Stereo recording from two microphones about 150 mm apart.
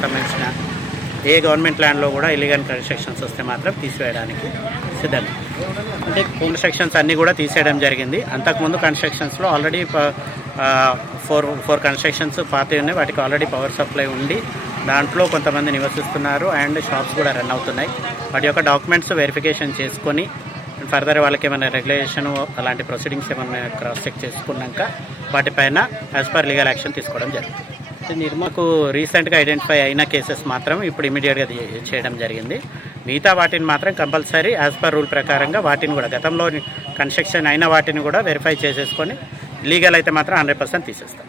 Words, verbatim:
సంబంధించిన ఏ గవర్నమెంట్ ల్యాండ్లో కూడా ఇల్లీగల్ కన్స్ట్రక్షన్స్ వస్తే మాత్రం తీసివేయడానికి సిద్ధంగా. అంటే కన్స్ట్రక్షన్స్ అన్నీ కూడా తీసేయడం జరిగింది. అంతకుముందు కన్స్ట్రక్షన్స్లో ఆల్రెడీ ఫోర్ ఫోర్ కన్స్ట్రక్షన్స్ పాతవి ఉన్నాయి. వాటికి ఆల్రెడీ పవర్ సప్లై ఉండి దాంట్లో కొంతమంది నివసిస్తున్నారు అండ్ షాప్స్ కూడా రన్ అవుతున్నాయి. వాటి యొక్క డాక్యుమెంట్స్ వెరిఫికేషన్ చేసుకొని ఫర్దర్ వాళ్ళకి ఏమైనా రెగ్యులేషన్ అలాంటి ప్రొసీడింగ్స్ ఏమైనా క్రాస్ చెక్ చేసుకున్నాక వాటిపైన యాజ్ పర్ లీగల్ యాక్షన్ తీసుకోవడం జరుగుతుంది. నిర్మాకు రీసెంట్గా ఐడెంటిఫై అయిన కేసెస్ మాత్రం ఇప్పుడు ఇమీడియట్గా చేయడం జరిగింది. మిగతా వాటిని మాత్రం కంపల్సరీ యాజ్ పర్ రూల్ ప్రకారంగా వాటిని కూడా గతంలో కన్స్ట్రక్షన్ అయిన వాటిని కూడా వెరిఫై చేసేసుకొని లీగల్ అయితే మాత్రం హండ్రెడ్ పర్సెంట్ తీసేస్తాం.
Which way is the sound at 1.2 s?
15° left (ahead or behind).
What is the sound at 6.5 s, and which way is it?
Speech, 10° left (ahead or behind).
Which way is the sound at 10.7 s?
15° right (ahead or behind).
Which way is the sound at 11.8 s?
10° right (ahead or behind).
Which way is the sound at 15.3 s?
10° left (ahead or behind).